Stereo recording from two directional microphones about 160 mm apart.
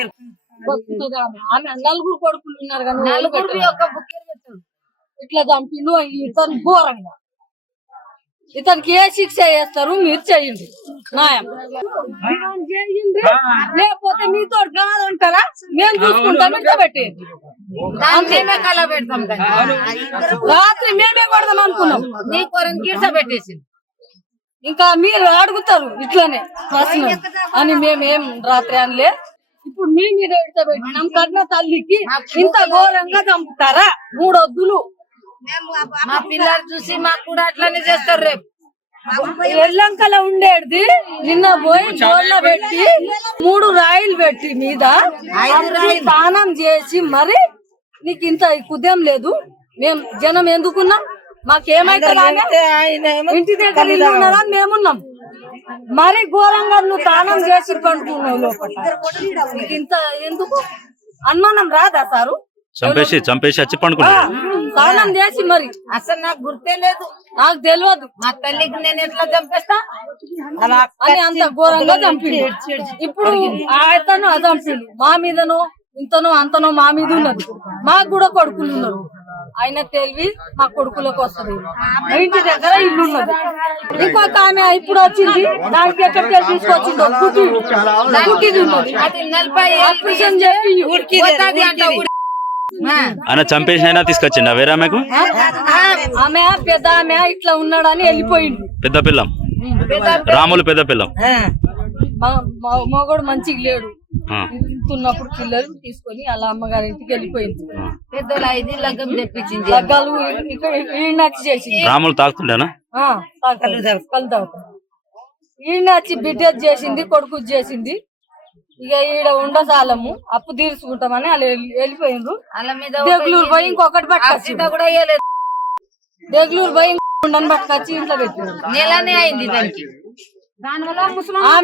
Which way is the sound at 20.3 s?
30° right (ahead or behind).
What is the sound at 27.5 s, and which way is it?
A woman's voice, 30° right (ahead or behind).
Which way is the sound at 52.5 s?
60° right (ahead or behind).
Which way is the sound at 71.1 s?
30° right (ahead or behind).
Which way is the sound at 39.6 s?
15° right (ahead or behind).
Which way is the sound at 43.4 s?
25° right (ahead or behind).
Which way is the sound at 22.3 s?
5° left (ahead or behind).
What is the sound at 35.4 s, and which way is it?
Speech, 80° left.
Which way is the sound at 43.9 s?
25° right (ahead or behind).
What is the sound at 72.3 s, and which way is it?
A woman's voice, 55° right (ahead or behind).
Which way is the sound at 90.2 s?
25° right (ahead or behind).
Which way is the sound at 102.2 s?
25° right (ahead or behind).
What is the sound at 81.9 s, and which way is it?
A woman's voice, 70° left (ahead or behind).